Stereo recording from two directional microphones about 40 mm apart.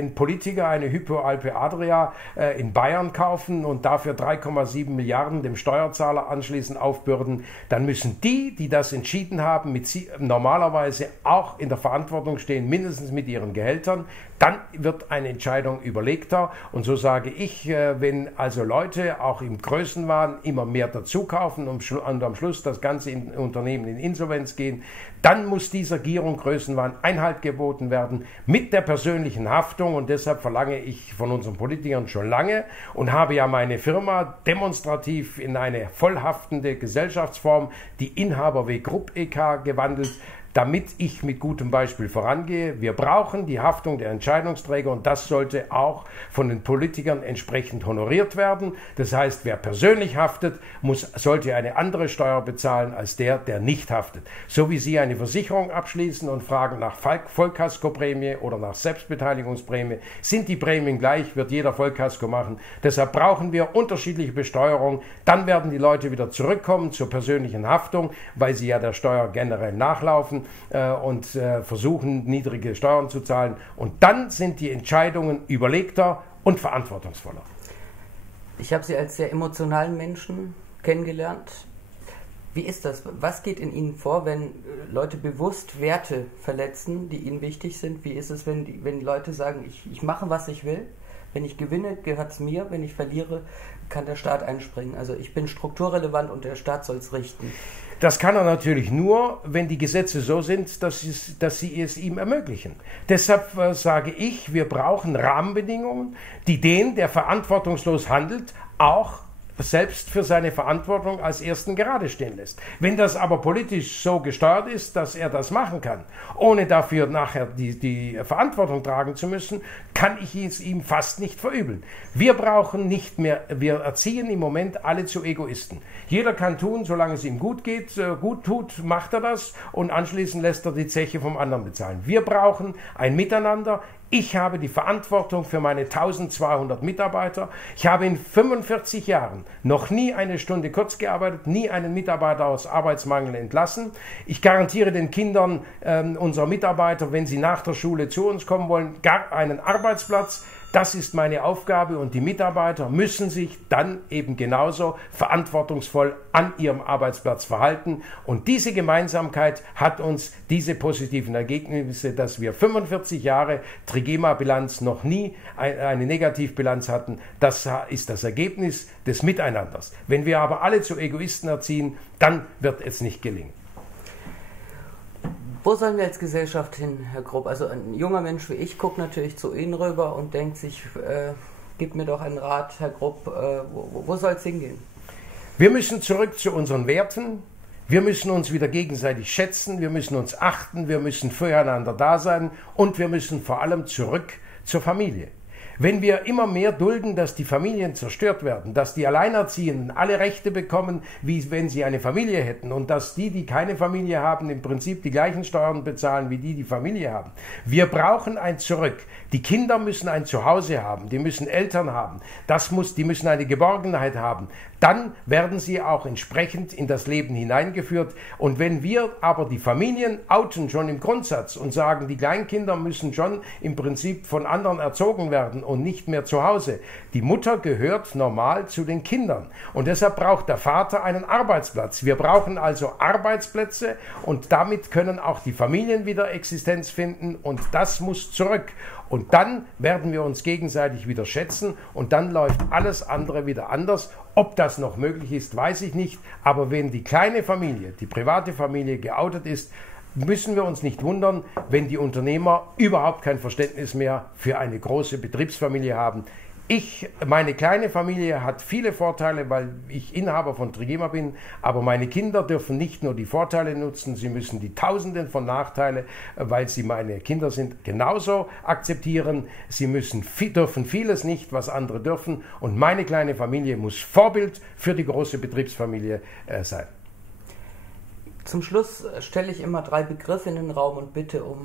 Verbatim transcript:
Ein Politiker eine Hypo Alpe Adria äh, in Bayern kaufen und dafür drei Komma sieben Milliarden dem Steuerzahler anschließend aufbürden, dann müssen die, die das entschieden haben, mit sie, normalerweise auch in der Verantwortung stehen, mindestens mit ihren Gehältern. Dann wird eine Entscheidung überlegter. Und so sage ich, äh, wenn also Leute auch im Größenwahn immer mehr dazu kaufen und am Schluss das ganze in, Unternehmen in Insolvenz gehen, dann muss dieser Gier- und Größenwahn Einhalt geboten werden mit der persönlichen Haftung. Und deshalb verlange ich von unseren Politikern schon lange und habe ja meine Firma demonstrativ in eine vollhaftende Gesellschaftsform, die Inhaber W Group E K, gewandelt, damit ich mit gutem Beispiel vorangehe. Wir brauchen die Haftung der Entscheidungsträger und das sollte auch von den Politikern entsprechend honoriert werden. Das heißt, wer persönlich haftet, muss, sollte eine andere Steuer bezahlen als der, der nicht haftet. So wie Sie eine Versicherung abschließen und fragen nach Vollkaskoprämie oder nach Selbstbeteiligungsprämie, sind die Prämien gleich, wird jeder Vollkasko machen. Deshalb brauchen wir unterschiedliche Besteuerung. Dann werden die Leute wieder zurückkommen zur persönlichen Haftung, weil sie ja der Steuer generell nachlaufen und äh, versuchen, niedrige Steuern zu zahlen. Und dann sind die Entscheidungen überlegter und verantwortungsvoller. Ich habe Sie als sehr emotionalen Menschen kennengelernt. Wie ist das? Was geht in Ihnen vor, wenn Leute bewusst Werte verletzen, die Ihnen wichtig sind? Wie ist es, wenn die, wenn die Leute sagen, ich, ich mache, was ich will? Wenn ich gewinne, gehört es mir. Wenn ich verliere, kann der Staat einspringen. Also ich bin strukturrelevant und der Staat soll es richten. Das kann er natürlich nur, wenn die Gesetze so sind, dass, es, dass sie es ihm ermöglichen. Deshalb äh, sage ich, wir brauchen Rahmenbedingungen, die den, der verantwortungslos handelt, auch selbst für seine Verantwortung als Ersten gerade stehen lässt. Wenn das aber politisch so gesteuert ist, dass er das machen kann, ohne dafür nachher die, die Verantwortung tragen zu müssen, kann ich es ihm fast nicht verübeln. Wir brauchen nicht mehr, wir erziehen im Moment alle zu Egoisten. Jeder kann tun, solange es ihm gut geht, gut tut, macht er das und anschließend lässt er die Zeche vom anderen bezahlen. Wir brauchen ein Miteinander. Ich habe die Verantwortung für meine eintausendzweihundert Mitarbeiter. Ich habe in fünfundvierzig Jahren noch nie eine Stunde kurz gearbeitet, nie einen Mitarbeiter aus Arbeitsmangel entlassen. Ich garantiere den Kindern äh, unserer Mitarbeiter, wenn sie nach der Schule zu uns kommen wollen, gar einen Arbeitsplatz. Das ist meine Aufgabe und die Mitarbeiter müssen sich dann eben genauso verantwortungsvoll an ihrem Arbeitsplatz verhalten. Und diese Gemeinsamkeit hat uns diese positiven Ergebnisse, dass wir fünfundvierzig Jahre Trigema-Bilanz noch nie eine Negativbilanz hatten. Das ist das Ergebnis des Miteinanders. Wenn wir aber alle zu Egoisten erziehen, dann wird es nicht gelingen. Wo sollen wir als Gesellschaft hin, Herr Grupp? Also ein junger Mensch wie ich guckt natürlich zu Ihnen rüber und denkt sich, äh, gib mir doch einen Rat, Herr Grupp, äh, wo, wo soll es hingehen? Wir müssen zurück zu unseren Werten. Wir müssen uns wieder gegenseitig schätzen, wir müssen uns achten, wir müssen füreinander da sein und wir müssen vor allem zurück zur Familie. Wenn wir immer mehr dulden, dass die Familien zerstört werden, dass die Alleinerziehenden alle Rechte bekommen, wie wenn sie eine Familie hätten und dass die, die keine Familie haben, im Prinzip die gleichen Steuern bezahlen, wie die, die Familie haben. Wir brauchen ein Zurück. Die Kinder müssen ein Zuhause haben, die müssen Eltern haben, das muss, die müssen eine Geborgenheit haben. Dann werden sie auch entsprechend in das Leben hineingeführt. Und wenn wir aber die Familien outen schon im Grundsatz und sagen, die Kleinkinder müssen schon im Prinzip von anderen erzogen werden und nicht mehr zu Hause. Die Mutter gehört normal zu den Kindern. Und deshalb braucht der Vater einen Arbeitsplatz. Wir brauchen also Arbeitsplätze und damit können auch die Familien wieder Existenz finden und das muss zurück. Und dann werden wir uns gegenseitig wieder schätzen und dann läuft alles andere wieder anders. Ob das noch möglich ist, weiß ich nicht. Aber wenn die kleine Familie, die private Familie geoutet ist, müssen wir uns nicht wundern, wenn die Unternehmer überhaupt kein Verständnis mehr für eine große Betriebsfamilie haben. Ich, meine kleine Familie hat viele Vorteile, weil ich Inhaber von Trigema bin, aber meine Kinder dürfen nicht nur die Vorteile nutzen, sie müssen die Tausenden von Nachteilen, weil sie meine Kinder sind, genauso akzeptieren. Sie müssen, dürfen vieles nicht, was andere dürfen und meine kleine Familie muss Vorbild für die große Betriebsfamilie äh, sein. Zum Schluss stelle ich immer drei Begriffe in den Raum und bitte um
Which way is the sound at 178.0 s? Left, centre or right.
Right.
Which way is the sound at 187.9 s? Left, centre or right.
Left.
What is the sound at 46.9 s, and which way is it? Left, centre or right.
Speech, left.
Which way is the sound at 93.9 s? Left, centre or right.
Right.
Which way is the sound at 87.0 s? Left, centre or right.
Right.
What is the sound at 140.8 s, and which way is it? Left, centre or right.
Speech, left.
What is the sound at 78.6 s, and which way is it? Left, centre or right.
Speech, right.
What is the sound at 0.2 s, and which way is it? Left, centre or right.
Speech, left.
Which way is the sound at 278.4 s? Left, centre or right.
Right.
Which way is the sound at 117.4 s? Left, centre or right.
Left.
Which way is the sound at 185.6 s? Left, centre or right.
Left.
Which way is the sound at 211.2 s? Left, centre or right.
Left.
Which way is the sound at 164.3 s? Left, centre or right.
Left.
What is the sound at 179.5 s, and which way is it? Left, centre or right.
Speech, right.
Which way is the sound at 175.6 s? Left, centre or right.
Right.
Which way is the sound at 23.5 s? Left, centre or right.
Left.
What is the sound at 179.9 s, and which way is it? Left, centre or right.
Speech, right.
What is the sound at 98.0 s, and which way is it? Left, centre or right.
Speech, left.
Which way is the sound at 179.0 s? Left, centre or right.
Right.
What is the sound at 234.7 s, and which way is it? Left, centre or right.
Speech, left.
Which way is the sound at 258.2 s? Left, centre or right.
Left.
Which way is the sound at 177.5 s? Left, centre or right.
Right.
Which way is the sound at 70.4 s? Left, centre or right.
Left.